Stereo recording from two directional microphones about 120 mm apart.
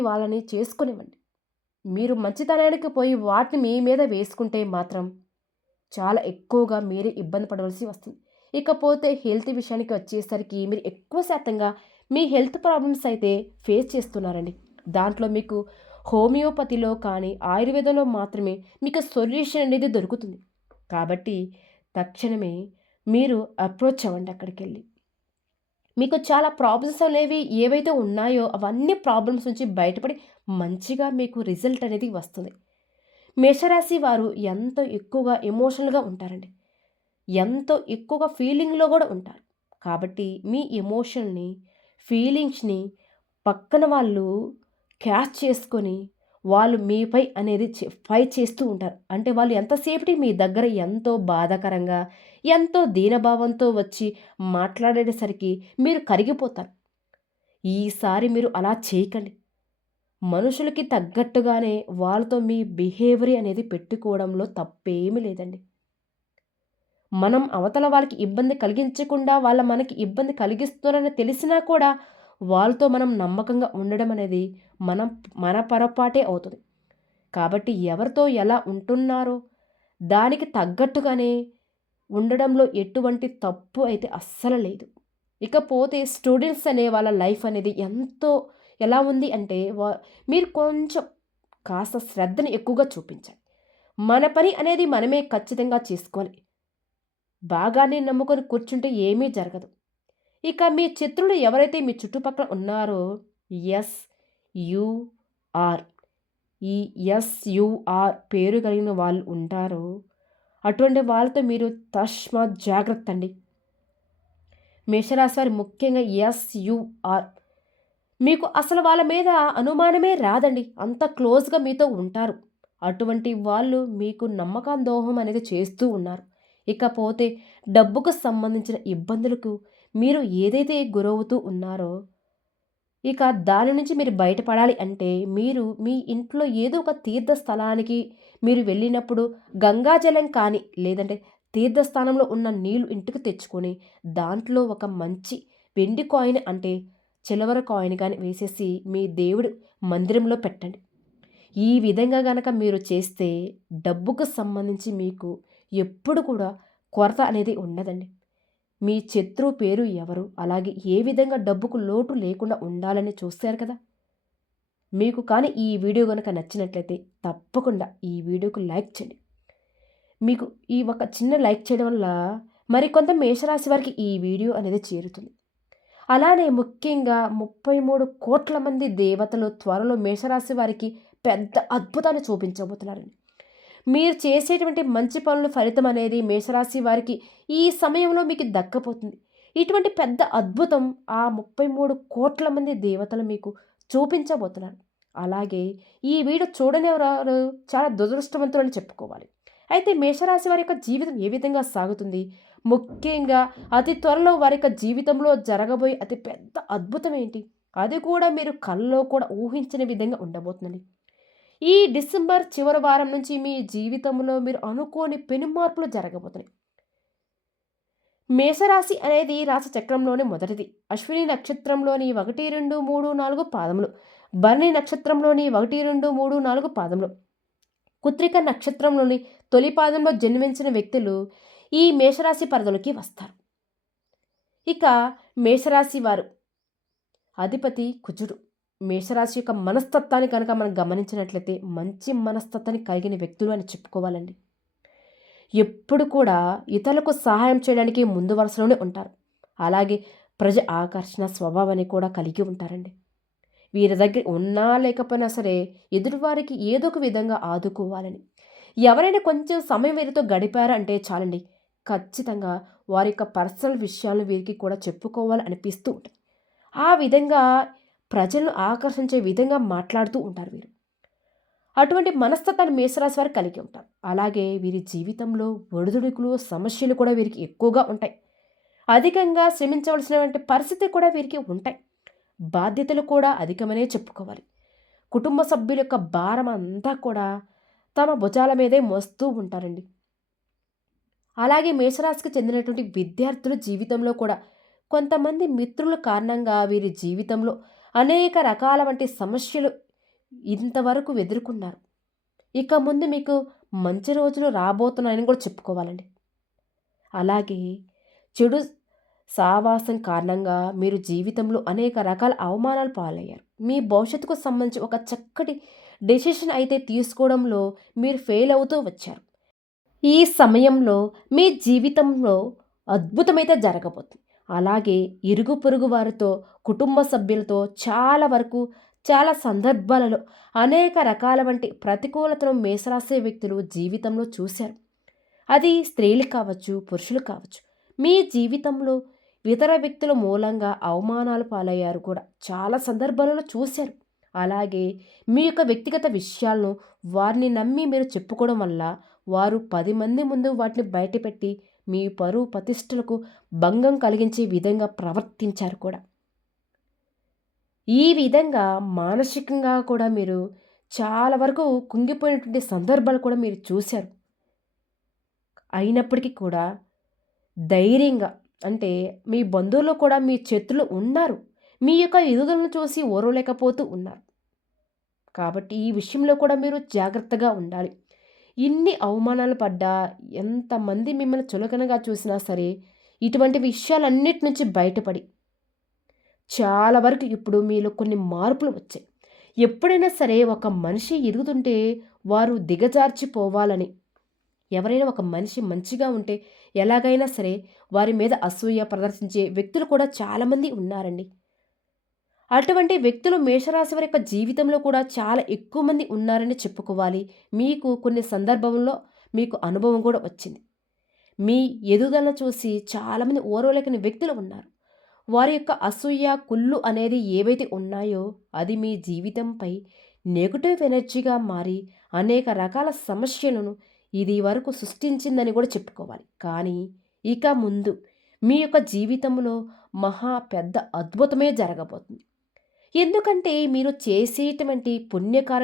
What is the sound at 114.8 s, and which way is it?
Speech, 55° left (ahead or behind).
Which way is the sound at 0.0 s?
35° left (ahead or behind).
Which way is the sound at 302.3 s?
45° left (ahead or behind).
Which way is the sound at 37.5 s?
45° left (ahead or behind).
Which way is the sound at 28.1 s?
55° left (ahead or behind).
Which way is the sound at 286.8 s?
45° left (ahead or behind).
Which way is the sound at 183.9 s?
45° left (ahead or behind).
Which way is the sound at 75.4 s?
65° left (ahead or behind).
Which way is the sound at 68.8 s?
45° left (ahead or behind).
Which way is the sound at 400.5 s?
35° left (ahead or behind).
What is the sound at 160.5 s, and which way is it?
Speech, 45° left (ahead or behind).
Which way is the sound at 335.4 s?
50° left (ahead or behind).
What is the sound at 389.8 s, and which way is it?
Speech, 55° left (ahead or behind).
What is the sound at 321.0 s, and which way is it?
A woman's voice, 40° left (ahead or behind).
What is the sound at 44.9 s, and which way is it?
Speech, 55° left (ahead or behind).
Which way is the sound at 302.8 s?
35° left (ahead or behind).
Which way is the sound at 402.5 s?
50° left (ahead or behind).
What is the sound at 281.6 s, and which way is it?
A woman's voice, 55° left (ahead or behind).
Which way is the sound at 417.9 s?
45° left (ahead or behind).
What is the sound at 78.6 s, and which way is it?
Speech, 35° left (ahead or behind).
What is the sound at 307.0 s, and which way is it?
A woman's voice, 55° left (ahead or behind).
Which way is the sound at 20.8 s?
70° left (ahead or behind).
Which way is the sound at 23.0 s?
60° left (ahead or behind).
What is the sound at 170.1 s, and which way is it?
Speech, 45° left (ahead or behind).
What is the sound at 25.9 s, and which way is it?
Speech, 45° left (ahead or behind).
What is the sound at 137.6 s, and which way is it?
Speech, 45° left (ahead or behind).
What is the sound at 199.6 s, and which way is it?
Speech, 45° left (ahead or behind).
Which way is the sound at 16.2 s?
40° left (ahead or behind).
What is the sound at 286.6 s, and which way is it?
A woman's voice, 30° left (ahead or behind).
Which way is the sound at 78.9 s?
50° left (ahead or behind).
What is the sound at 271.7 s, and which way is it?
A woman's voice, 45° left (ahead or behind).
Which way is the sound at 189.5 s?
45° left (ahead or behind).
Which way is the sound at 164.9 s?
45° left (ahead or behind).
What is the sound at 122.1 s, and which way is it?
Speech, 50° left (ahead or behind).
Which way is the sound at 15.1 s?
40° left (ahead or behind).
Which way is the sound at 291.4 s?
45° left (ahead or behind).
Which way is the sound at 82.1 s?
35° left (ahead or behind).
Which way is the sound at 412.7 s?
45° left (ahead or behind).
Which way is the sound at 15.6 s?
55° left (ahead or behind).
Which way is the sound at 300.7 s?
40° left (ahead or behind).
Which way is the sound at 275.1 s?
35° left (ahead or behind).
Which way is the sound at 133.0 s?
50° left (ahead or behind).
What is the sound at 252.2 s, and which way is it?
A woman's voice, 40° left (ahead or behind).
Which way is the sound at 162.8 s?
40° left (ahead or behind).